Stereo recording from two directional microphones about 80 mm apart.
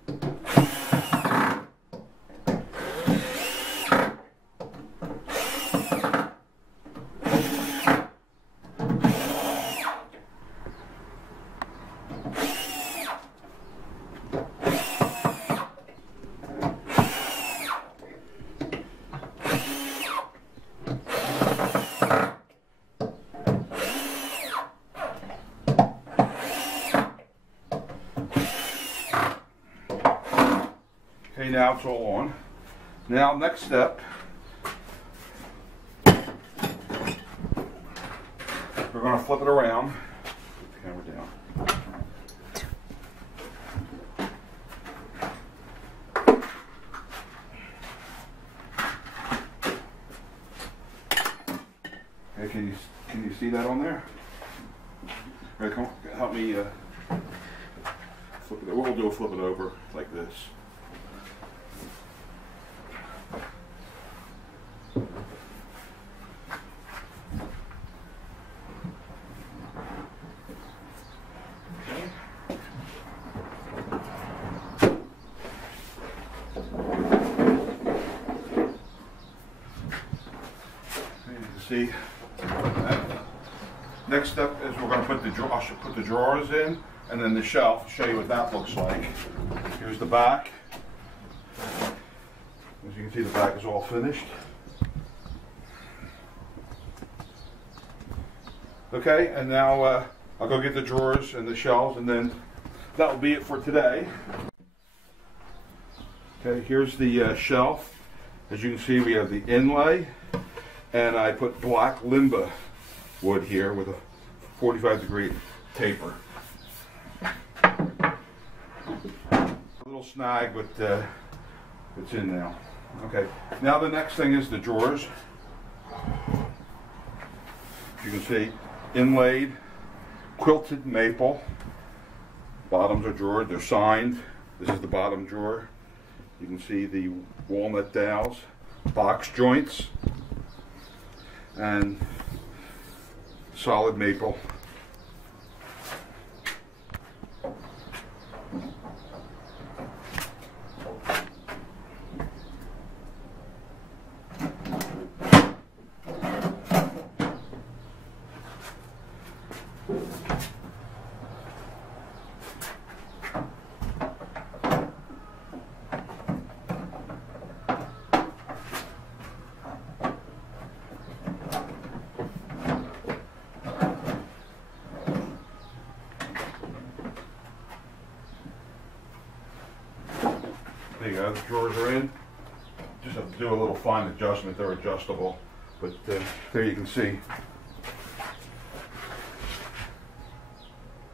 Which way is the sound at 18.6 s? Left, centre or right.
Centre.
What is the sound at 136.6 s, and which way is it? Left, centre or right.
Speech, centre.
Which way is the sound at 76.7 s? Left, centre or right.
Centre.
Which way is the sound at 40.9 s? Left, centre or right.
Centre.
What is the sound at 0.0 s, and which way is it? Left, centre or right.
Tools, centre.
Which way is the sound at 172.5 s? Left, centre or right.
Centre.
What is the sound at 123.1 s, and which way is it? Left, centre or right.
Speech, centre.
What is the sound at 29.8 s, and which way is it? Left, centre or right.
Wood, centre.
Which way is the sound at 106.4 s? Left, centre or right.
Centre.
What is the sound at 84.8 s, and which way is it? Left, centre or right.
Speech, centre.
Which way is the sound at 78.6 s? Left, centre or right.
Centre.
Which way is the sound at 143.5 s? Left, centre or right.
Centre.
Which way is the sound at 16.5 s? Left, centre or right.
Centre.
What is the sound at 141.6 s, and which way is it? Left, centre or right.
Speech, centre.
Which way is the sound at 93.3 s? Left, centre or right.
Centre.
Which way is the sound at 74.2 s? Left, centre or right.
Centre.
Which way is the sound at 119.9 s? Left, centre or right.
Centre.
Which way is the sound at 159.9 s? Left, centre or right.
Right.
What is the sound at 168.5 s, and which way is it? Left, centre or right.
Cupboard open or close, centre.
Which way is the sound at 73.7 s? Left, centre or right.
Centre.